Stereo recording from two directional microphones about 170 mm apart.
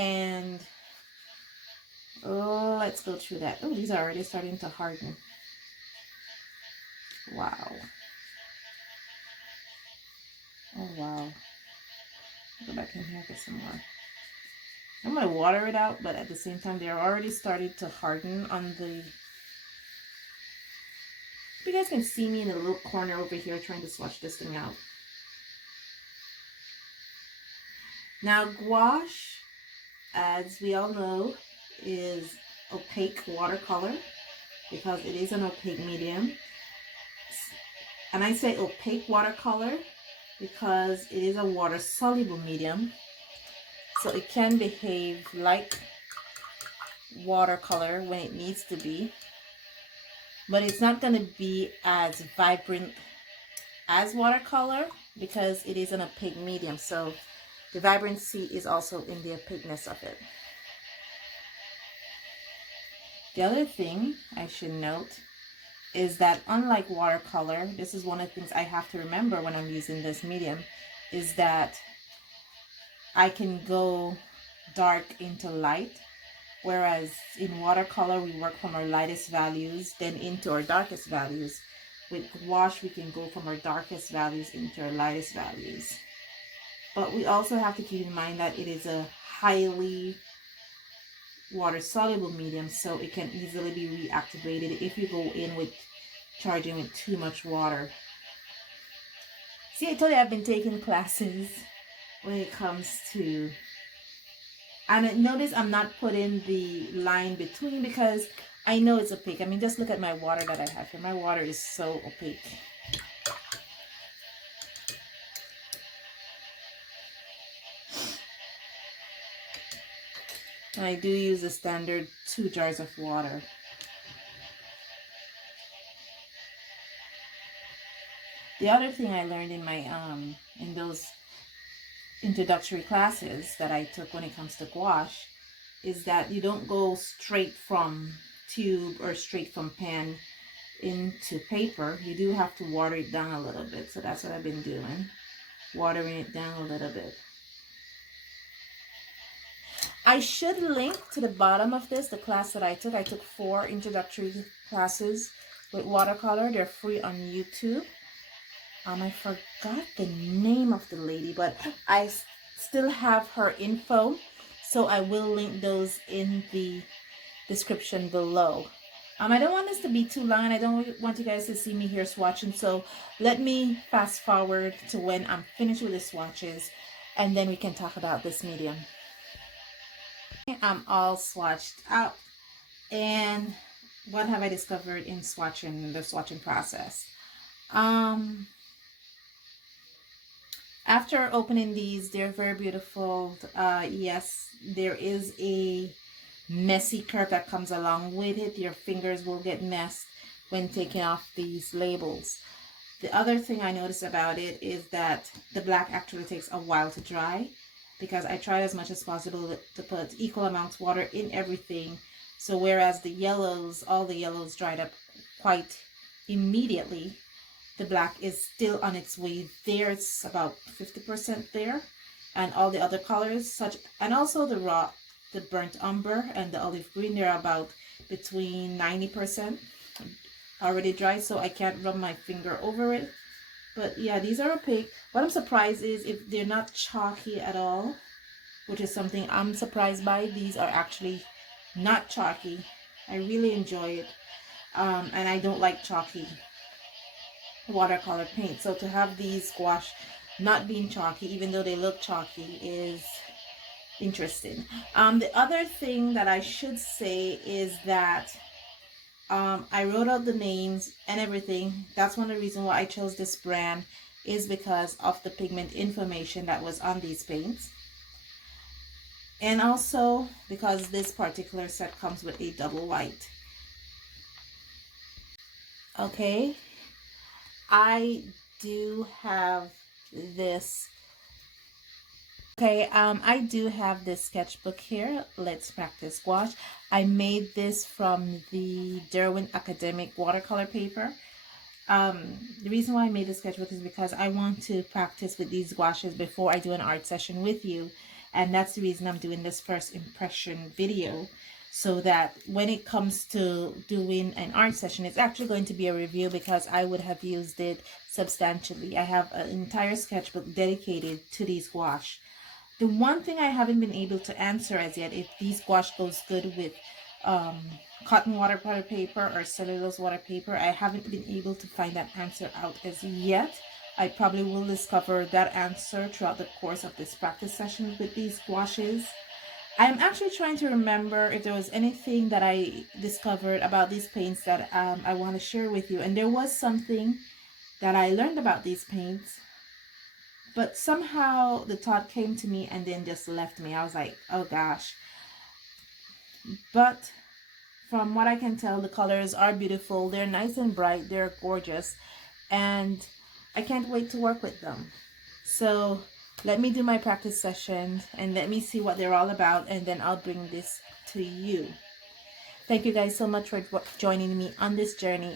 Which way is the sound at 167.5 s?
35° right (ahead or behind).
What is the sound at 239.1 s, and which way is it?
A woman's voice, 35° right (ahead or behind).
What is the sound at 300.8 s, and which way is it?
A woman's voice, 35° right (ahead or behind).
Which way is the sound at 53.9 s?
40° right (ahead or behind).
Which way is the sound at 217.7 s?
35° right (ahead or behind).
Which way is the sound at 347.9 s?
45° right (ahead or behind).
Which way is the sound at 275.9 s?
35° right (ahead or behind).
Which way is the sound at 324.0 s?
40° right (ahead or behind).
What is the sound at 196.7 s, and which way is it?
Speech, 35° right (ahead or behind).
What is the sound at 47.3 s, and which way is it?
Speech, 35° right (ahead or behind).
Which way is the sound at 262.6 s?
40° right (ahead or behind).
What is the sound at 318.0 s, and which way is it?
A woman's voice, 45° right (ahead or behind).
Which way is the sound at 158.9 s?
35° right (ahead or behind).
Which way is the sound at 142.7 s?
45° right (ahead or behind).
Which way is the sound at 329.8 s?
40° right (ahead or behind).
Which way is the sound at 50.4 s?
40° right (ahead or behind).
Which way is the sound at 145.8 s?
50° right (ahead or behind).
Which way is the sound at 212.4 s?
35° right (ahead or behind).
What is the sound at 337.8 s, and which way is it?
Speech, 45° right (ahead or behind).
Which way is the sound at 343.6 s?
45° right (ahead or behind).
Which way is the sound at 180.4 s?
30° right (ahead or behind).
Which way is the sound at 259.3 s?
40° right (ahead or behind).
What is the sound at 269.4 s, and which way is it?
Speech, 40° right (ahead or behind).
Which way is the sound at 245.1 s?
40° right (ahead or behind).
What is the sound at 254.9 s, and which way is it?
Speech, 40° right (ahead or behind).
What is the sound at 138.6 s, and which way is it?
Speech, 40° right (ahead or behind).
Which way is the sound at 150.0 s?
40° right (ahead or behind).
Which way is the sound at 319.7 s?
45° right (ahead or behind).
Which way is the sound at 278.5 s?
30° right (ahead or behind).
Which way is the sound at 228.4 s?
40° right (ahead or behind).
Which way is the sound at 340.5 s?
45° right (ahead or behind).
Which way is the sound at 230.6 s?
35° right (ahead or behind).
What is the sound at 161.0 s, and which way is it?
Speech, 15° right (ahead or behind).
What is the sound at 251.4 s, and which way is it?
Speech, 35° right (ahead or behind).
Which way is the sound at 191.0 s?
35° right (ahead or behind).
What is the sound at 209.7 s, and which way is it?
Speech, 35° right (ahead or behind).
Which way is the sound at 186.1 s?
35° right (ahead or behind).